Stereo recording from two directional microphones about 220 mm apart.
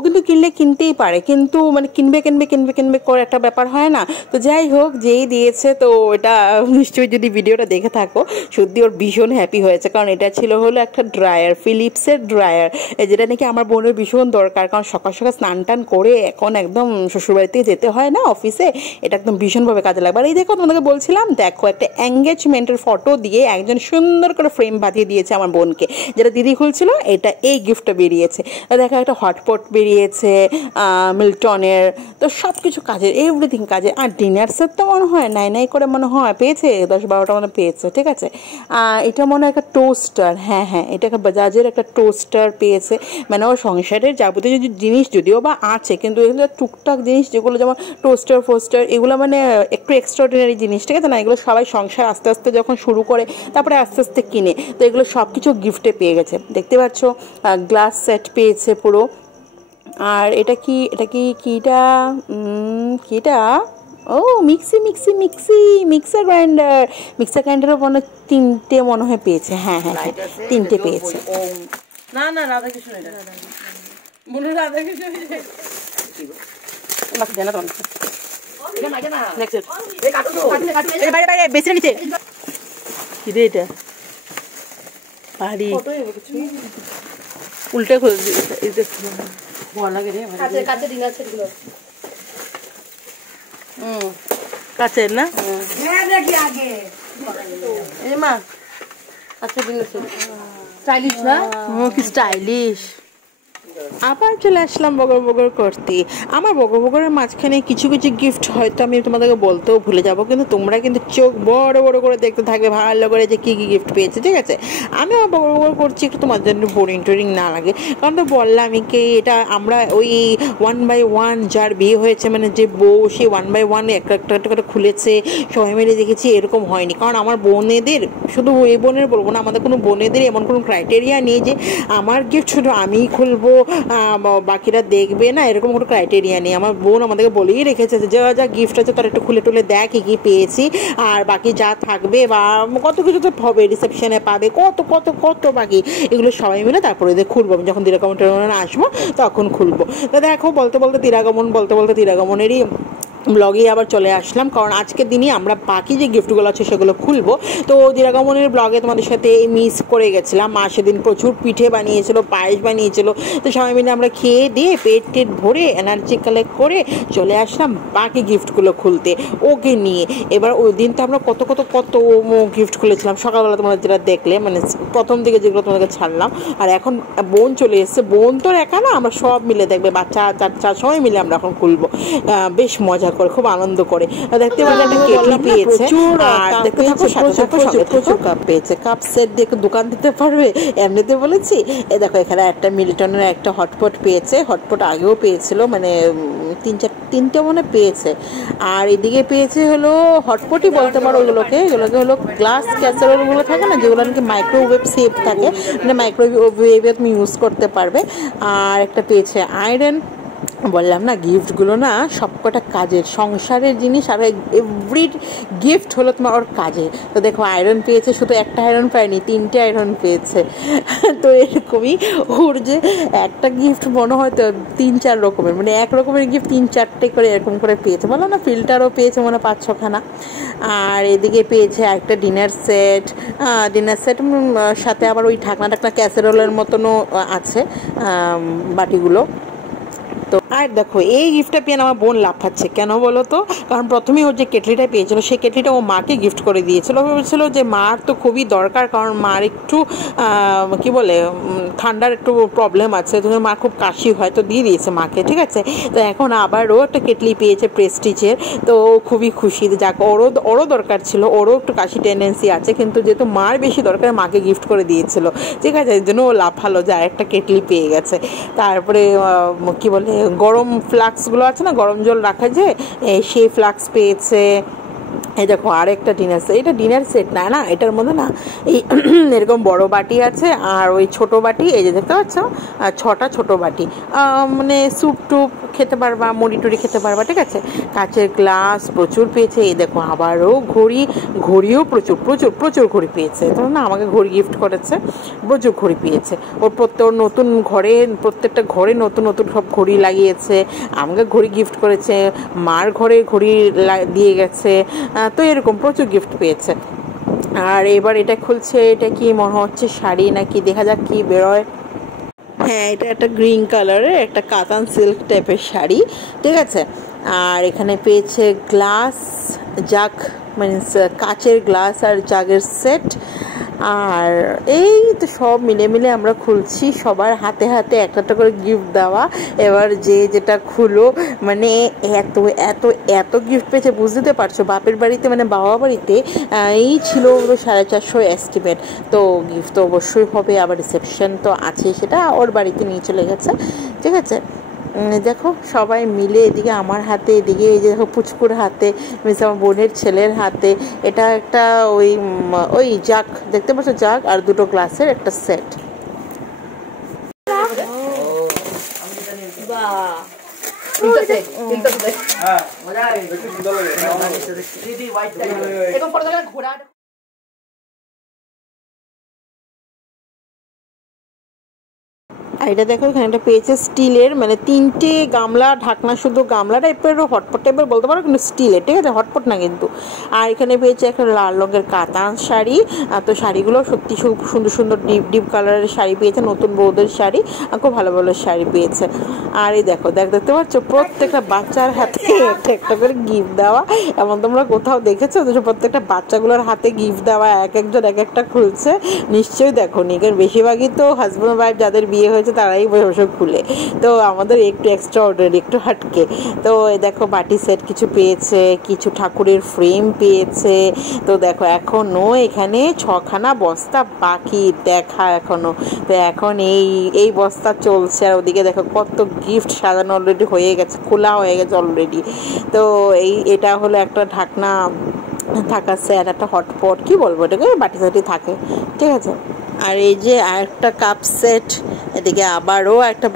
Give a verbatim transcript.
কিন্তু কিনলে কিনতেই পারে, কিন্তু মানে কিনবে কিনবে কিনবে কিনবে করে একটা ব্যাপার হয় না। তো যাই হোক, যেই দিয়েছে তো এটা নিশ্চয়ই যদি ভিডিওটা দেখে থাকো সত্যি ওর ভীষণ হ্যাপি হয়েছে, কারণ এটা ছিল হলো একটা ড্রায়ার, ফিলিপসের ড্রায়ার, যেটা নাকি আমার বোনের ভীষণ দরকার, কারণ সকাল সকাল স্নান টান করে এখন একদম শ্বশুরবাড়িতে যেতে হয় না অফিসে, এটা একদম ভীষণভাবে কাজে লাগবে। আর এই দেখো তোমাদেরকে বলছিলাম, দেখো একটা এঙ্গেজমেন্টের ফটো দিয়ে একজন সুন্দর করে ফ্রেম বাঁধিয়ে দিয়েছে আমার বোনকে, যেটা দিদি খুলছিল এটা এই গিফটটা বেরিয়েছে। দেখো একটা হটপট বেরিয়েছে মিল্টনের, তো সব কিছু কাজের, এভরিথিং কাজে। আর ডিনার সেট তো মনে হয় নাই নাই করে মনে হয় পেয়েছে, দশ বারোটা মনে পেয়েছে, ঠিক আছে। এটা মনে হয় একটা টোস্টার, হ্যাঁ হ্যাঁ এটা একটা বাজাজের একটা টোস্টার পেয়েছে, মানে ওর সংসারের যাবতীয় যদি জিনিস যদিও বা আছে, কিন্তু এগুলো টুকটাক জিনিস যেগুলো যেমন টোস্টার ফোস্টার এগুলো মানে একটু এক্সট্রাঅর্ডিনারি জিনিস, ঠিক আছে না, এগুলো সবাই সংসার আস্তে আস্তে যখন শুরু করে তারপরে আস্তে আস্তে কিনে, তো এগুলো সব কিছু গিফটে পেয়ে গেছে। দেখতে পাচ্ছ গ্লাস সেট পেয়েছে পুরো। আর এটা কি, এটা কি কিটা কিটা ও mixie mixie mixie mixer grinder, mixer গ্রাইন্ডারও মনে হয় তিনটে মনে হয় পেয়েছে, হ্যাঁ হ্যাঁ তিনটে পেয়েছে। না না রাধা কৃষ্ণ, এটা বলে রাধা কৃষ্ণ বেছে নিচে কি রে এটা ভারী উল্টে খুলে ভালো লাগে রে, কাঁচের ডিনার সেটগুলো হুম কাঁচের না, হ্যাঁ দেখি আগে এই মা কাঁচের ডিনার সেট স্টাইলিশ না, ও কি স্টাইলিশ। আবার চলে আসলাম বগর বগর করতে। আমার বগর বগরের মাঝখানে কিছু কিছু গিফট হয়তো আমি তোমাদেরকে বলতেও ভুলে যাব, কিন্তু তোমরা কিন্তু চোখ বড় বড় করে দেখতে থাকবে ভালো করে যে কী কী গিফট পেয়েছে, ঠিক আছে। আমি আমার বগর বগর করছি একটু তোমার জন্য বোরিং টোরিং না লাগে, কারণ তো বললাম আমি কি এটা আমরা ওই ওয়ান বাই ওয়ান যার বিয়ে হয়েছে মানে যে বউ সে ওয়ান বাই ওয়ান একটা একটা একটা করে খুলেছে সবাই মিলে দেখেছি, এরকম হয়নি। কারণ আমার বোনেদের, শুধু এই বোনের বলবো না, আমাদের কোনো বোনেদের এমন কোনো ক্রাইটেরিয়া নেই যে আমার গিফট শুধু আমিই খুলবো বাকিরা দেখবে না, এরকম কোনো ক্রাইটেরিয়া নেই। আমার বোন আমাদেরকে বলেই রেখেছে যে যা যা গিফট আছে তার একটু খুলে টুলে দেখ কী কী পেয়েছি, আর বাকি যা থাকবে বা কত কিছু তো হবে রিসেপশনে পাবে কত কত কত বাকি, এগুলো সবাই মিলে তারপরে এদের খুলবো। আমি যখন তিরাগমন টিরাগমনে আসবো তখন খুলবো। তো দেখো বলতে বলতে তিরাগমন বলতে বলতে তিরাগমনেরই ব্লগে আবার চলে আসলাম, কারণ আজকের দিনই আমরা বাকি যে গিফটগুলো আছে সেগুলো খুলবো। তো তিরাগমনের ব্লগে তোমাদের সাথে মিস করে গেছিলাম, মা সেদিন প্রচুর পিঠে বানিয়েছিল, পায়েস বানিয়েছিল, তো সবাই মিলে আমরা খেয়ে দিয়ে পেট টেট ভরে এনার্জি কালেক্ট করে চলে আসলাম বাকি গিফটগুলো খুলতে ওকে নিয়ে। এবার ওই দিন তো আমরা কত কত কত গিফট খুলেছিলাম, সকালবেলা তোমরা যেটা দেখলে মানে প্রথম দিকে যেগুলো তোমাদেরকে ছাড়লাম। আর এখন বোন চলে এসছে, বোন তো একা না, আমরা সব মিলে দেখবে বাচ্চা চাচ্চা সবাই মিলে আমরা এখন খুলবো, বেশ মজা করে খুব আনন্দ করে। দেখতে পাচ্ছি একটা কেটলি পেয়েছে, আর দেখতে থাকো সাথে সাথে সঙ্গে প্রচুর কাপ পেয়েছে, কাপ সেট দিয়ে দোকান দিতে পারবে এমনিতে বলেছি। এ দেখো এখানে একটা মিল্টনের একটা হটপট পেয়েছে, হটপট আগেও পেয়েছিল মানে তিন চার তিনটে মনে পেয়েছে। আর এদিকে পেয়েছে হলো হটপটই বলতে পারো ওগুলোকে, এগুলোকে হলো গ্লাস ক্যাসারোলগুলো থাকে না যেগুলো নাকি মাইক্রোওয়েভ সেফ থাকে, মানে মাইক্রোওয়েভে তুমি ইউজ করতে পারবে। আর একটা পেয়েছে আয়রন। বললাম না গিফটগুলো না সবকটা কাজের, সংসারের জিনিস, আর এভরি গিফট হলো তোমার ওর কাজে। তো দেখো আয়রন পেয়েছে, শুধু একটা আয়রন পায়নি, তিনটে আয়রন পেয়েছে। তো এরকমই ওর যে একটা গিফট মনে হয় তো তিন চার রকমের, মানে এক রকমের গিফট তিন চারটে করে এরকম করে পেয়েছে। বললাম না ফিল্টারও পেয়েছে মনে পাঁচ ছখানা। আর এদিকে পেয়েছে একটা ডিনার সেট, ডিনার সেট সাথে আবার ওই ঢাকনা ঢাকনা ক্যাসেরোলের মতনও আছে বাটিগুলো। তো আর দেখো এই গিফটটা পেয়ে আমার বোন লাফাচ্ছে, কেন বলো তো? কারণ প্রথমে ওর যে কেটলিটা পেয়েছিল সেই কেটলিটা ও মাকে গিফট করে দিয়েছিল, ভেবেছিল যে মার তো খুবই দরকার, কারণ মার একটু কি বলে ঠান্ডার একটু প্রবলেম আছে, তো মা খুব কাশি হয়, তো দিয়ে দিয়েছে মাকে, ঠিক আছে। তো এখন আবারও একটা কেটলি পেয়েছে প্রেস্টিজের, তো ও খুবই খুশি, যাক ওরও ওরও দরকার ছিল, ওরও একটু কাশি টেন্ডেন্সি আছে, কিন্তু যেহেতু মার বেশি দরকার মাকে গিফট করে দিয়েছিল, ঠিক আছে, এর জন্য ও লাফালো যে আরেকটা কেটলি পেয়ে গেছে। তারপরে কি বলে গরম ফ্লাক্সগুলো আছে না, গরম জল রাখা যে, সেই ফ্লাক্স পেয়েছে। এই দেখো আরেকটা ডিনার সেট, এটা ডিনার সেট না না এটার মধ্যে না এই এরকম বড় বাটি আছে আর ওই ছোট বাটি, এই যে দেখতে পাচ্ছ ছটা ছোট বাটি, মানে স্যুপ টুপ খেতে পারবা, মুড়ি টুড়ি খেতে পারবা, ঠিক আছে। কাচের গ্লাস প্রচুর পেয়েছে, এই দেখো আবারও ঘড়ি, ঘড়িও প্রচুর প্রচুর প্রচুর ঘড়ি পেয়েছে, ধরো না আমাকে ঘড়ি গিফট করেছে, প্রচুর ঘড়ি পেয়েছে। ওর প্রত্যেক নতুন ঘরে প্রত্যেকটা ঘরে নতুন নতুন সব ঘড়ি লাগিয়েছে, আমাকে ঘড়ি গিফট করেছে, মার ঘরে ঘড়ি দিয়ে গেছে, তো এরকম প্রচুর গিফট পেয়েছে। আর এবার এটা খুলছে, এটা কি মনে হচ্ছে শাড়ি নাকি, দেখা যাক কি বেরোয়। হ্যাঁ এটা একটা গ্রিন কালারের একটা কাতান সিল্ক টাইপের শাড়ি, ঠিক আছে। আর এখানে পেয়েছে গ্লাস জাগ, মিনস কাচের গ্লাস আর জাগের সেট। আর এই তো সব মিলে মিলে আমরা খুলছি, সবার হাতে হাতে একটা একটা করে গিফট দেওয়া। এবার যে যেটা খুলো, মানে এত এত এত গিফট পেয়েছে বুঝতে পারছো। বাপের বাড়িতে মানে বাবা বাড়িতে এই ছিল সাড়ে চারশো এস্টিমেট, তো গিফট তো অবশ্যই হবে, আবার রিসেপশন তো আছে, সেটা ওর বাড়িতে নিয়ে চলে গেছে, ঠিক আছে। দেখো সবাই মিলে এদিকে আমার হাতে, এদিকে এই যে দেখো পুচকুর হাতে, মিনস আমার বোনের ছেলের হাতে, এটা একটা ওই ওই জাগ দেখতে পাচ্ছ, জাগ আর দুটো গ্লাসের একটা সেট। আর এটা দেখো এখানে একটা পেয়েছে স্টিলের, মানে তিনটে গামলা ঢাকনা, শুধু গামলা টাইপের হটপট টাইপের বলতে পারো, কিন্তু স্টিলের, ঠিক আছে, হটপট না কিন্তু। আর এখানে পেয়েছে একটা লাল রঙের কাতান শাড়ি, তো শাড়িগুলো সত্যি খুব সুন্দর সুন্দর ডিপ ডিপ কালারের শাড়ি পেয়েছে, নতুন বউদের শাড়ি, খুব ভালো ভালো শাড়ি পেয়েছে। আর এই দেখো দেখ দেখতে পাচ্ছ প্রত্যেকটা বাচ্চার হাতে একটা একটা করে গিফট দেওয়া, এমন তোমরা কোথাও দেখেছো? প্রত্যেকটা বাচ্চাগুলোর হাতে গিফট দেওয়া, এক একজন এক একটা খুলছে, নিশ্চয়ই দেখো নি, কারণ বেশিরভাগই তো হাজব্যান্ড ওয়াইফ যাদের বিয়ে হয়েছে তারাই বসে খুলে, তো আমাদের একটু এক্সট্রা অর্ডিনারি, একটু হাটকে। তো দেখো বাটি সেট কিছু পেয়েছে, কিছু ঠাকুরের ফ্রেম পেয়েছে। তো দেখো এখনো এখানে ছখানা বস্তা বাকি দেখা এখনো, তো এখন এই এই বস্তা চলছে। আর ওদিকে দেখো কত গিফট সাজানো অলরেডি হয়ে গেছে, খোলা হয়ে গেছে অলরেডি। তো এই এটা হলো একটা ঢাকনা থাকা সেট, একটা হটপট, কি বলবো এটাকে, বাটি সাটি থাকে, ঠিক আছে। আর এই যে আরেকটা কাপ সেট, এদিকে আবারও একটা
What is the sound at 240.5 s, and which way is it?
Speech, 35° left (ahead or behind).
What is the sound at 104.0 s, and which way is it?
Speech, 40° left (ahead or behind).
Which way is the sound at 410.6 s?
25° left (ahead or behind).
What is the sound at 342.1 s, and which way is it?
Speech, 20° left (ahead or behind).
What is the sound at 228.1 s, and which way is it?
Speech, 25° left (ahead or behind).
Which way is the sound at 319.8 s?
20° left (ahead or behind).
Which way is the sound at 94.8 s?
10° left (ahead or behind).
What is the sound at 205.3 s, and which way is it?
A woman's voice, 25° left (ahead or behind).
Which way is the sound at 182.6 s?
25° left (ahead or behind).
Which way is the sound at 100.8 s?
15° left (ahead or behind).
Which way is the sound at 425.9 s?
25° left (ahead or behind).